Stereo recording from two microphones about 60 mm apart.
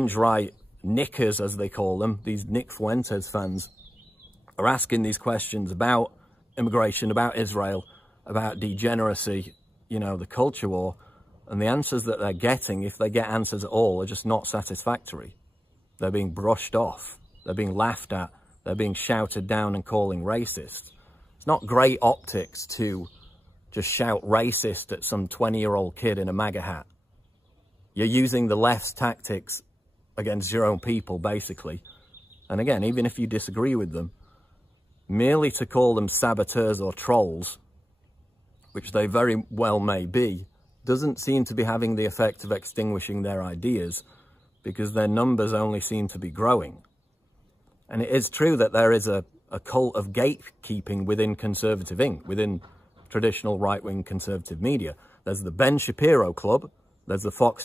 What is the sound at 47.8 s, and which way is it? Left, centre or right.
Speech, left.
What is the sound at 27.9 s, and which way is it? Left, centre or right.
Speech, left.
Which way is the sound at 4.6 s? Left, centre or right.
Left.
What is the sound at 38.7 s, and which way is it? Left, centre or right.
Speech, left.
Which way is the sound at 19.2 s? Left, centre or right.
Left.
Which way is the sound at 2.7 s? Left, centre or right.
Left.